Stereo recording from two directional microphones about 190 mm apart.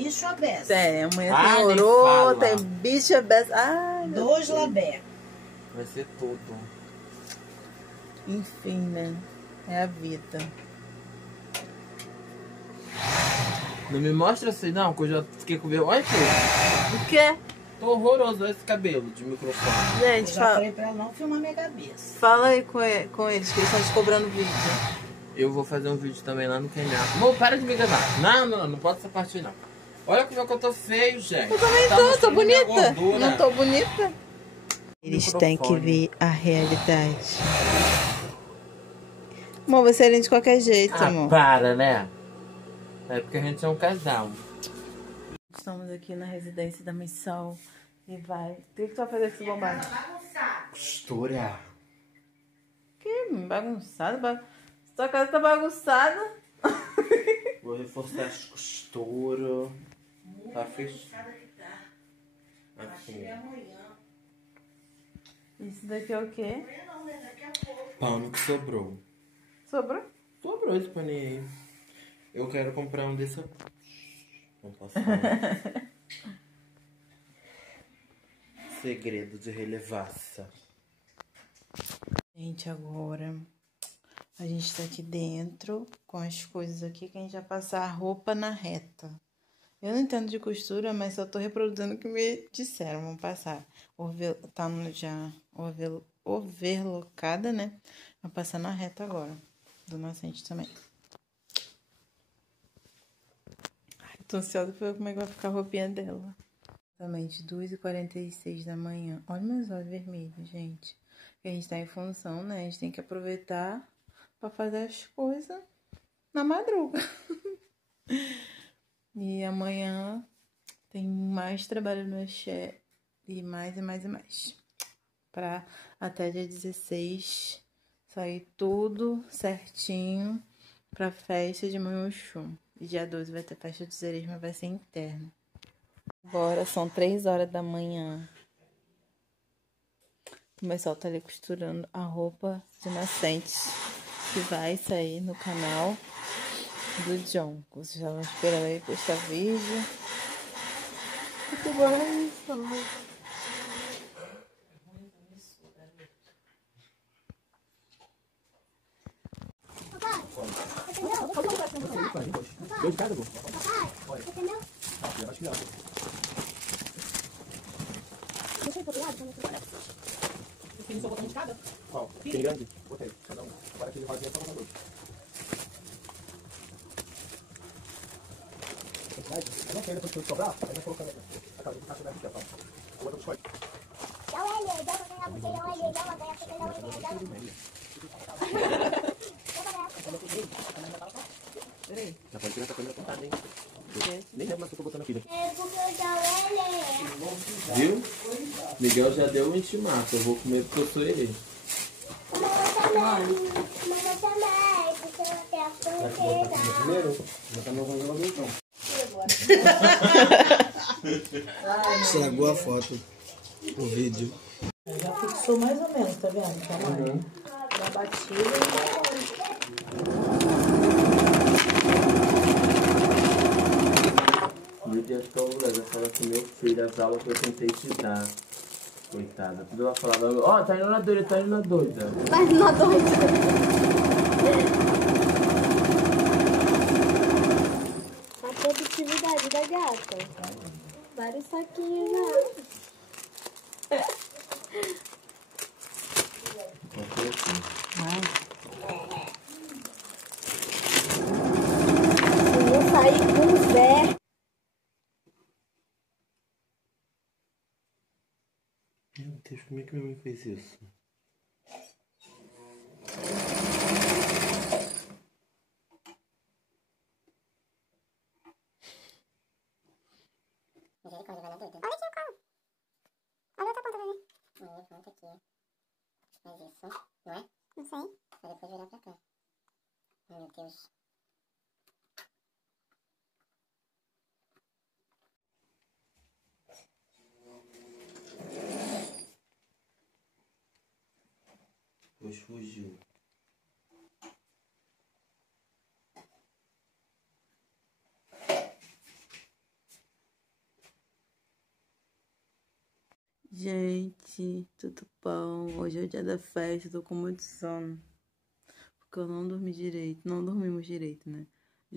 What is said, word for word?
Bicho à beça. Tem, amanhã ah, tem orô, tem bicho à beça. Ai, dois labé. Vai ser tudo. Enfim, né? É a vida. Não me mostra assim não, que eu já fiquei com vergonha. Olha aqui. O quê? Tô horroroso esse cabelo de microfone. Gente, eu já fala... falei pra ela não filmar minha cabeça. Fala aí com, ele, com eles, que eles estão te cobrando vídeo. Eu vou fazer um vídeo também lá no canal. Amor, para de me gravar. Não, não, não pode essa parte aí, não. Olha como é que eu tô feio, gente. Eu também tá tô, tô bonita. Não tô bonita. Eles têm que ver a realidade. Amor, você é lindo de qualquer jeito, ah, amor. Para, né? É porque a gente é um casal. Estamos aqui na residência da Missão. E vai. O que tu vai fazer com esse bombado? Costura. Que bagunçado? Ba... Sua casa tá bagunçada. Vou reforçar as costuras. Tá fechado. Aqui. Isso daqui é o quê? Pano que sobrou. Sobrou? Sobrou esse paninho aí. Eu quero comprar um desse. Não posso falar. Segredo de relevância. Gente, agora a gente tá aqui dentro com as coisas aqui que a gente vai passar a roupa na reta. Eu não entendo de costura, mas só tô reproduzindo o que me disseram. Vamos passar. Over, tá já over, overlocada, né? Vou passar na reta agora. Do nascente também. Ai, tô ansiosa pra ver como é que vai ficar a roupinha dela. Exatamente, duas e quarenta e seis da manhã. Olha meus olhos vermelhos, gente. A gente tá em função, né? A gente tem que aproveitar pra fazer as coisas na madruga. E amanhã tem mais trabalho no axé. E mais e mais e mais. Pra até dia dezesseis sair tudo certinho pra festa de Manhuxum. E dia doze vai ter festa de Zeres, mas vai ser interno. Agora são três horas da manhã. O pessoal tá ali costurando a roupa de nascentes que vai sair no canal do John. Vocês já vão esperando aí postar vídeo. Muito bom isso. 여기 가두고. Deixa ele pro lado, pra não Ele só botar um de cada? Qual? Aquele grande? Botei, cada um. Agora aquele vazio é só botar dois. Não quer depois que eu sobrar, aí vai colocando a casa do caixa daqui, ó. O outro biscoito. Dá o L, dá pra ganhar você, dá o L, dá uma ganha, você dá o L, dá o L. Peraí. Já pode tirar essa coisa contada, hein? Nem lembro mais que eu tô botando aqui. É porque eu já o L. Viu? Miguel já deu um intimato. Eu vou comer porque eu sou ele. Mas eu também. Mas eu também. Porque eu até a francesa. Primeiro, já tá meu rolando então. Estragou a foto. O vídeo. Já fixou mais ou menos, tá vendo? Tá uhum. Da batida e Lídia Touleza fala que meu filho, as aulas que eu tentei te dar. Coitada. Tudo ela falava, ó, oh, tá indo na doida, tá indo na doida. Tá indo na doida. A produtividade da gata. Vários saquinhos já. Vai. Se não sair com o Zé. Meu Deus, como é que minha mãe fez isso? Olha aqui, olha outra ponta também. Olha a ponta aqui. Mas isso, não é? Não sei. Só depois virar pra cá. Ai, meu Deus. Pois fugiu. Gente, tudo bom? Hoje é o dia da festa, tô com muito sono. Porque eu não dormi direito. Não dormimos direito, né?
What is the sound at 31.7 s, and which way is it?
A woman's voice, 10° right (ahead or behind).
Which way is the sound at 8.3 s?
20° right (ahead or behind).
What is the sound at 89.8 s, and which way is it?
Speech, 15° right (ahead or behind).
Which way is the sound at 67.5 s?
75° right (ahead or behind).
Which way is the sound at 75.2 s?
5° right (ahead or behind).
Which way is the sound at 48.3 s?
5° left (ahead or behind).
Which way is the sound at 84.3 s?
5° left (ahead or behind).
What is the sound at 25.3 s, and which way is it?
Speech, 10° right (ahead or behind).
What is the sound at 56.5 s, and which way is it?
Cough, centre (ahead or behind).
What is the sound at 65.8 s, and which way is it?
Speech, 5° left (ahead or behind).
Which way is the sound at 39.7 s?
30° left (ahead or behind).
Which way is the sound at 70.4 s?
80° right.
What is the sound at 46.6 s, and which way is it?
A woman's voice, 5° right (ahead or behind).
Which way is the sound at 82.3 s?
10° right (ahead or behind).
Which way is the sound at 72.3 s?
60° right (ahead or behind).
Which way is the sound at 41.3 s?
5° left (ahead or behind).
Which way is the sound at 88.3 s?
10° right (ahead or behind).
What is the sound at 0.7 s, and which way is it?
Speech, 10° right (ahead or behind).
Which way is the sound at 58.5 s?
25° right (ahead or behind).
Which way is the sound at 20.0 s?
5° right (ahead or behind).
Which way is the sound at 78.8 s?
10° right (ahead or behind).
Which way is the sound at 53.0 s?
Centre (ahead or behind).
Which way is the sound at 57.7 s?
10° right (ahead or behind).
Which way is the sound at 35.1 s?
35° left (ahead or behind).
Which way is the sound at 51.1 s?
20° right (ahead or behind).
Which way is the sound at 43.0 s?
5° left (ahead or behind).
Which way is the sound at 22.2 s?
10° left (ahead or behind).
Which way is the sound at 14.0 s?
15° right (ahead or behind).